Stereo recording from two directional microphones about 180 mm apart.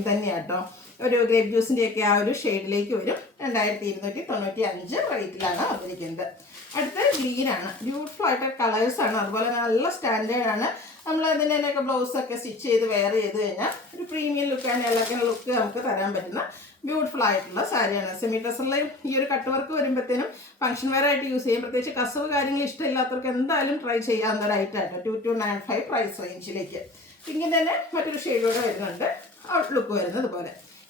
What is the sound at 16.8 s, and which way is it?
A woman's voice, 15° left (ahead or behind).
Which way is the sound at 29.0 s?
15° left (ahead or behind).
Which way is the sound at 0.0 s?
15° left (ahead or behind).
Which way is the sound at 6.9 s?
15° left (ahead or behind).